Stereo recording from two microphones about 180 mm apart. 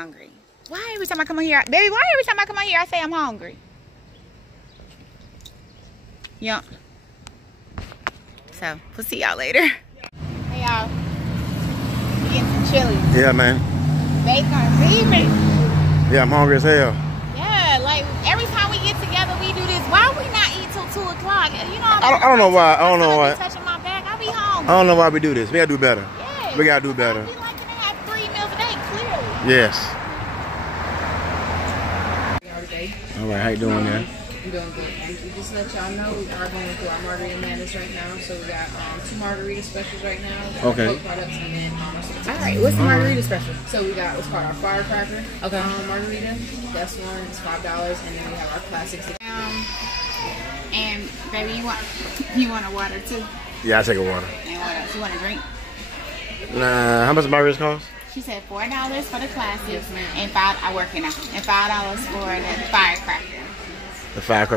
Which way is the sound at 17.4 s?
30° right (ahead or behind).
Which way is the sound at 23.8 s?
5° right (ahead or behind).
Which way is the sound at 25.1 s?
5° right (ahead or behind).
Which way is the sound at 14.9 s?
20° right (ahead or behind).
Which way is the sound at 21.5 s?
10° right (ahead or behind).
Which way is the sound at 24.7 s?
25° right (ahead or behind).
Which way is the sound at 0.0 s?
5° right (ahead or behind).